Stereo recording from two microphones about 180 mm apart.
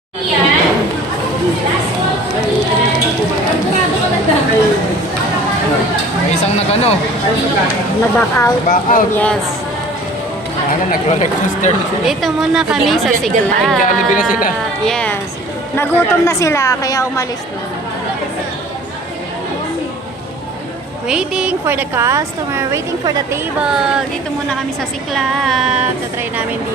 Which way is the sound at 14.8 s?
5° left (ahead or behind).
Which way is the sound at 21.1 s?
5° right (ahead or behind).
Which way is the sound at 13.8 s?
45° left (ahead or behind).